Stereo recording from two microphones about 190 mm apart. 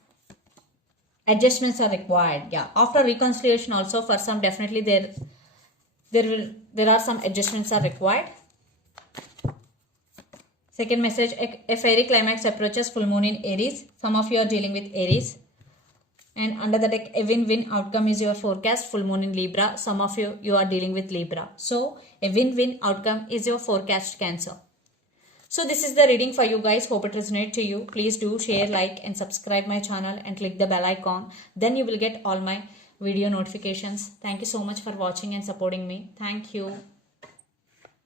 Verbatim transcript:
adjustments are required. Yeah, after reconciliation also for some definitely there there will there are some adjustments are required. Second message, a, a fairy climax approaches full moon in Aries. Some of you are dealing with Aries. And under the deck, a win-win outcome is your forecast, full moon in Libra. Some of you, you are dealing with Libra. So, a win-win outcome is your forecast, Cancer. So, this is the reading for you guys. Hope it resonates to you. Please do share, like and subscribe my channel and click the bell icon. Then you will get all my video notifications. Thank you so much for watching and supporting me. Thank you.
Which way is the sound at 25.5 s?
35° left (ahead or behind).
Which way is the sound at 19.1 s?
40° left (ahead or behind).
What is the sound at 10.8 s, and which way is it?
A woman's voice, 40° left (ahead or behind).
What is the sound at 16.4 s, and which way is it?
A woman's voice, 35° left (ahead or behind).